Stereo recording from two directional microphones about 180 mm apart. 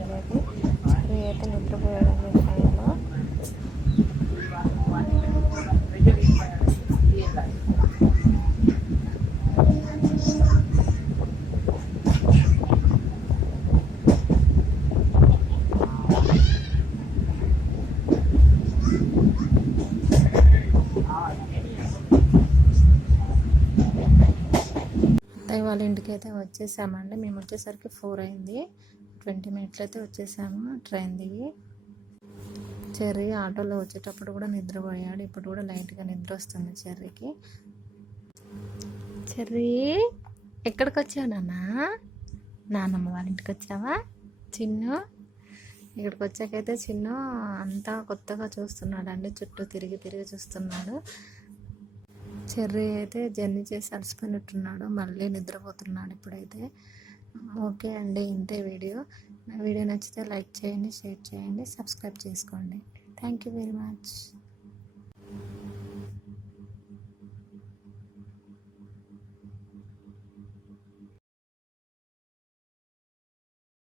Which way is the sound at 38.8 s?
15° left (ahead or behind).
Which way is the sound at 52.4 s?
20° right (ahead or behind).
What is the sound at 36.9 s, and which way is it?
Music, 25° right (ahead or behind).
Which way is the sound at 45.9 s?
15° right (ahead or behind).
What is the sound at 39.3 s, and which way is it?
A woman's voice, 10° right (ahead or behind).